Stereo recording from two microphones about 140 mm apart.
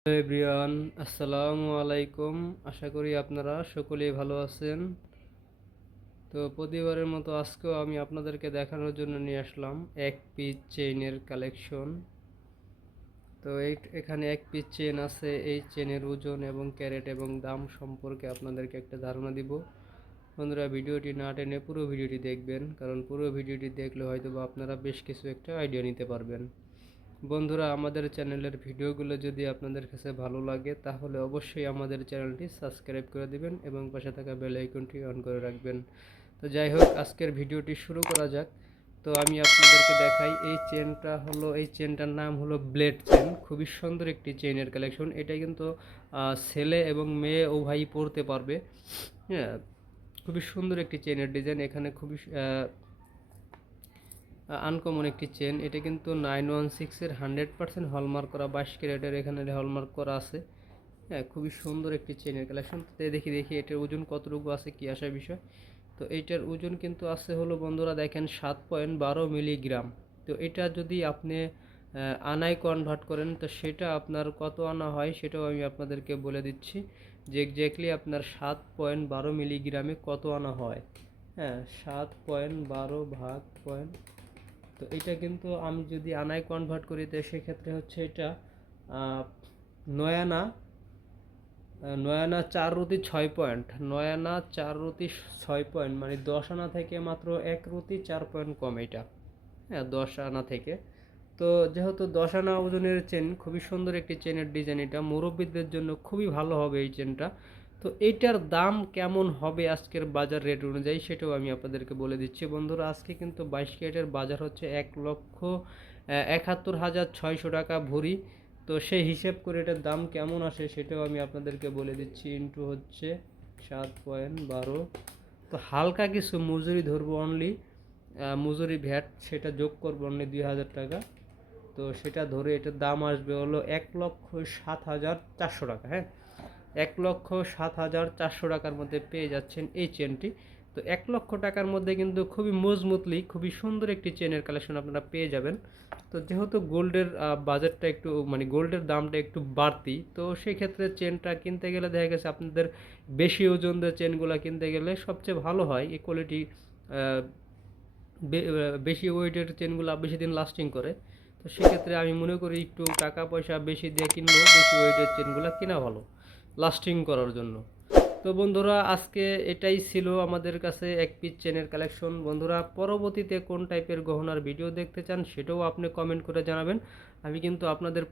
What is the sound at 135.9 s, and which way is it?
Speech, 10° right (ahead or behind).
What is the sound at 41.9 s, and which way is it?
A man's voice, 5° right (ahead or behind).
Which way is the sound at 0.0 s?
15° right (ahead or behind).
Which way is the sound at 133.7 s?
30° right (ahead or behind).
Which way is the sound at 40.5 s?
20° right (ahead or behind).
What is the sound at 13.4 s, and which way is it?
Speech, 25° right (ahead or behind).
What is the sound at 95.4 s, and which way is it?
Speech, 25° right (ahead or behind).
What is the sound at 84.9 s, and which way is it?
Speech, 25° right (ahead or behind).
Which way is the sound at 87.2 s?
20° right (ahead or behind).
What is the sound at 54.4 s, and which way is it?
Speech, 5° right (ahead or behind).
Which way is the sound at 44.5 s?
5° right (ahead or behind).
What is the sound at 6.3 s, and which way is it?
Speech, 5° right (ahead or behind).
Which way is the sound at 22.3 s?
5° right (ahead or behind).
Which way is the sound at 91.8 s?
25° right (ahead or behind).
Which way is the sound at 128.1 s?
5° right (ahead or behind).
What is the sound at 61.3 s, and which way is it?
Speech, 25° right (ahead or behind).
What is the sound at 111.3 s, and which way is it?
A man's voice, 5° right (ahead or behind).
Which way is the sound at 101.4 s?
25° right (ahead or behind).